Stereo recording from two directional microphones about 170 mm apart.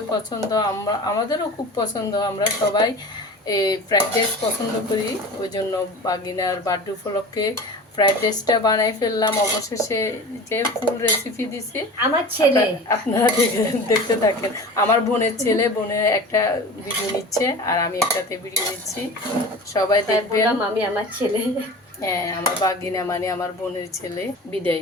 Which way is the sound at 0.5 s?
20° left (ahead or behind).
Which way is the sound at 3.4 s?
25° left (ahead or behind).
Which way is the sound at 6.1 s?
20° left (ahead or behind).